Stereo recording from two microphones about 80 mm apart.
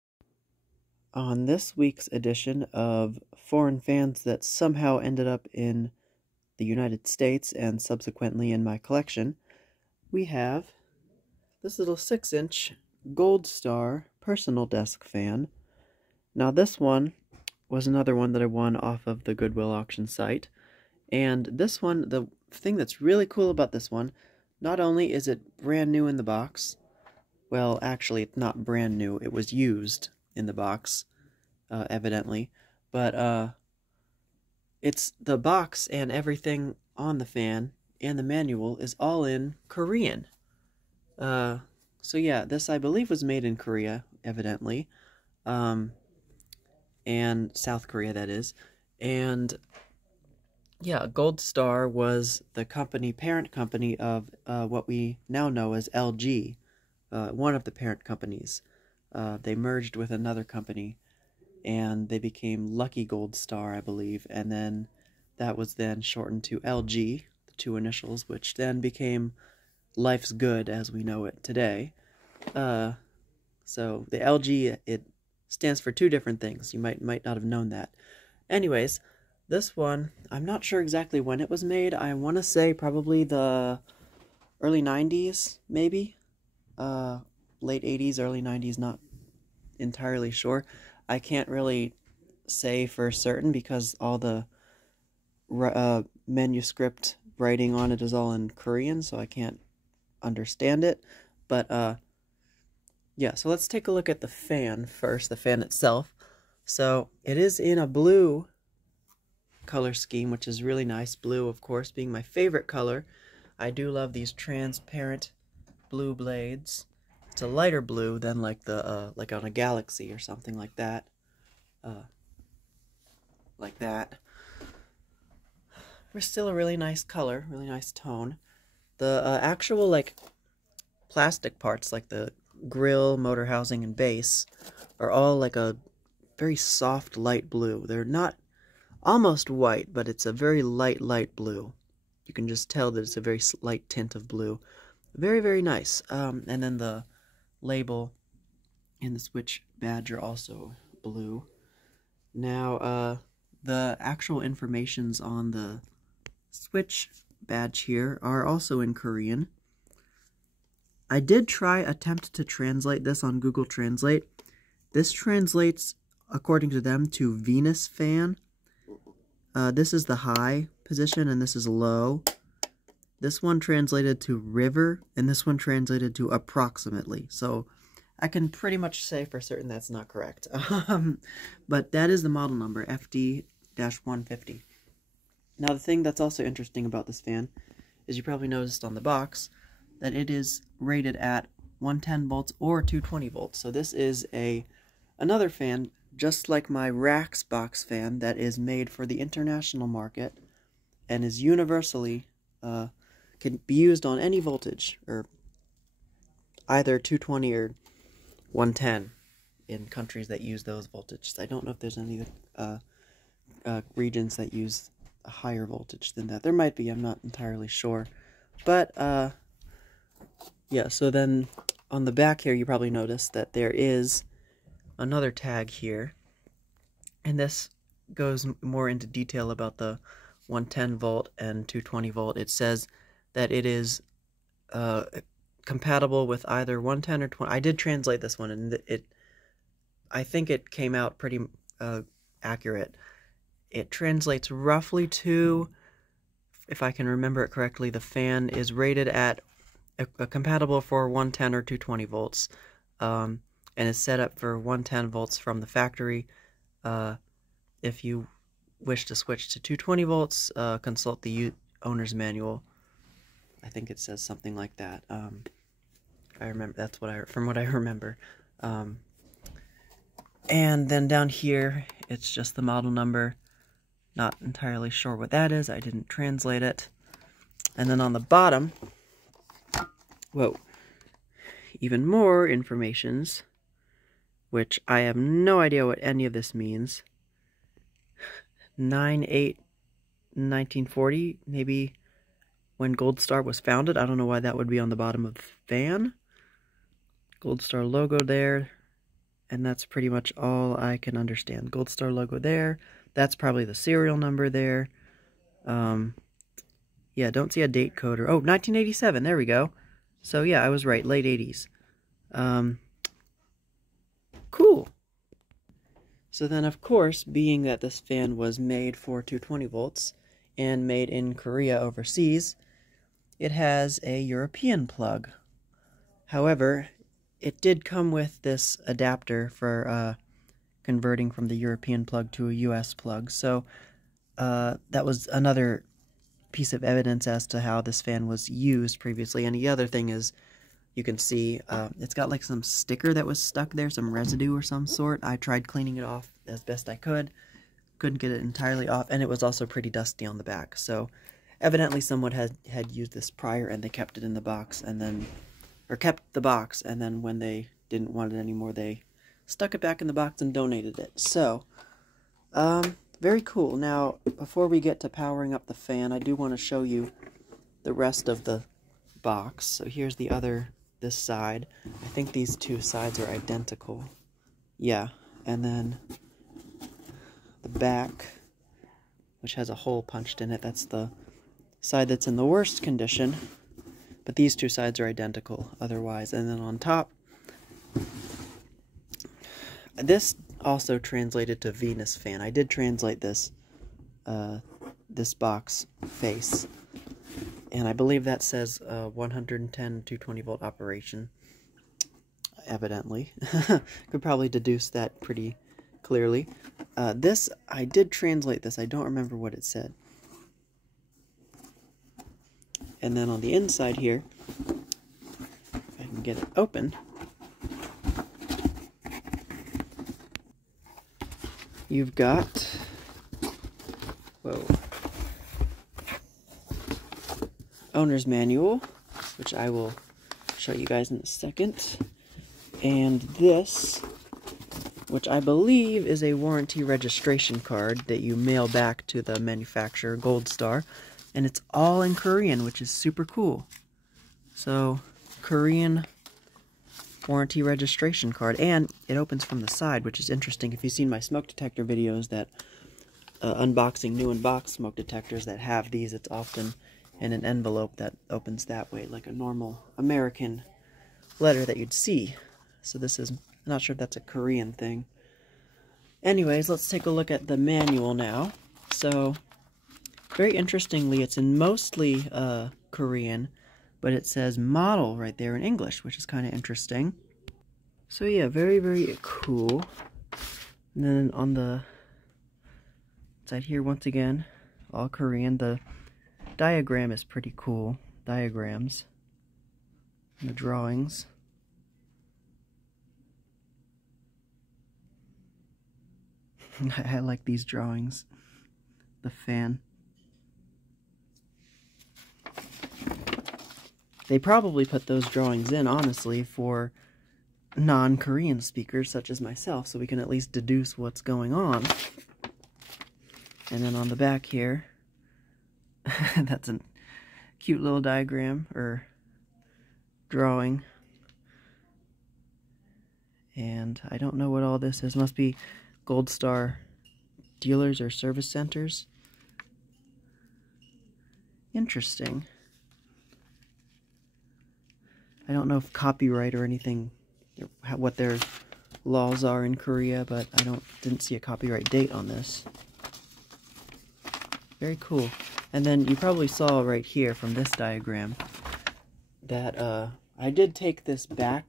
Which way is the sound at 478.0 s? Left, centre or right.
Centre.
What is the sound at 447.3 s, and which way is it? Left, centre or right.
Speech, left.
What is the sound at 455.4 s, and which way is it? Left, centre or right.
Speech, left.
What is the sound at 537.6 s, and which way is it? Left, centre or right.
Speech, left.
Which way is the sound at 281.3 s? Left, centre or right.
Left.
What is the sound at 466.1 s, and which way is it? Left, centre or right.
Speech, left.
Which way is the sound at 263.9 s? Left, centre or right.
Centre.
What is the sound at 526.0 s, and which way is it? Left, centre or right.
Speech, left.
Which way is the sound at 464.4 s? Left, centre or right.
Left.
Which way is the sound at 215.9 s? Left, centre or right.
Left.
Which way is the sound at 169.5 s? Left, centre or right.
Left.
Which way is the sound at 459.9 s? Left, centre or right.
Left.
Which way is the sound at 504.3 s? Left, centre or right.
Left.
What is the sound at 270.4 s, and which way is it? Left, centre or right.
Speech, left.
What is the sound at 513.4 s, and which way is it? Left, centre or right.
Speech, left.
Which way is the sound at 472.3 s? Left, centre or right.
Left.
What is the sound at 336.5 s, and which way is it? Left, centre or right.
Speech, left.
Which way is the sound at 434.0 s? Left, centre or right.
Left.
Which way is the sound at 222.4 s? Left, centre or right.
Left.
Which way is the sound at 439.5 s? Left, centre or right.
Left.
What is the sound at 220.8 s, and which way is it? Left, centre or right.
Speech, left.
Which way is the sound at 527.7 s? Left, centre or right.
Left.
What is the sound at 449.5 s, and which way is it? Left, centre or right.
Speech, left.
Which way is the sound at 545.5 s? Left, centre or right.
Left.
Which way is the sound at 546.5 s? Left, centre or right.
Left.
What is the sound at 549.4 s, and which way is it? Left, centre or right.
Speech, left.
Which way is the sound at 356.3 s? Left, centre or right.
Centre.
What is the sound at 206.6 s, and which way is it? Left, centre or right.
Speech, left.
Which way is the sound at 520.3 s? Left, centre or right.
Left.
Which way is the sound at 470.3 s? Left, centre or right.
Left.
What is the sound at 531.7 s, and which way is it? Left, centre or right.
Speech, left.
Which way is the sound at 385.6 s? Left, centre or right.
Left.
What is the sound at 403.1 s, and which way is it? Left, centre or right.
Speech, left.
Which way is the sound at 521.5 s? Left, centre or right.
Left.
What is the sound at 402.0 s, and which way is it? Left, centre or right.
Computer keyboard, left.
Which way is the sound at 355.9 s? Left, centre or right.
Left.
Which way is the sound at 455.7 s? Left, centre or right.
Left.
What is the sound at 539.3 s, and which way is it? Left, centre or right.
Speech, left.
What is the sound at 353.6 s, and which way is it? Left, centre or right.
Speech, centre.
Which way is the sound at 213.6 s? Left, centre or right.
Left.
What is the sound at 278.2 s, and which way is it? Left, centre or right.
Speech, left.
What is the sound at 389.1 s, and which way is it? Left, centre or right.
Speech, left.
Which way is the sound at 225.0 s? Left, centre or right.
Centre.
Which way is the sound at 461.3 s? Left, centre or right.
Left.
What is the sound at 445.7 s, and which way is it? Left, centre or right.
Speech, left.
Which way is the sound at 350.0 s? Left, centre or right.
Left.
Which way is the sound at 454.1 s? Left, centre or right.
Left.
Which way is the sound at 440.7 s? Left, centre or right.
Left.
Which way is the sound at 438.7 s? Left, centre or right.
Left.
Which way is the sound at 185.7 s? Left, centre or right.
Centre.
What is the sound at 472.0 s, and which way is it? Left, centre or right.
Speech, left.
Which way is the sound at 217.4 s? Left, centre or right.
Left.